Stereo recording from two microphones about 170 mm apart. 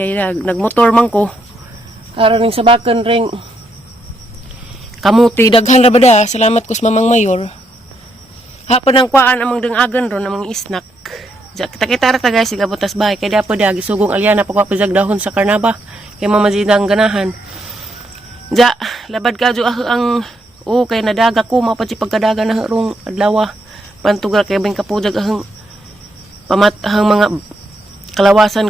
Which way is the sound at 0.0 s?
10° left (ahead or behind).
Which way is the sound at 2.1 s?
30° right (ahead or behind).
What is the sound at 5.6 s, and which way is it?
Speech, 40° left (ahead or behind).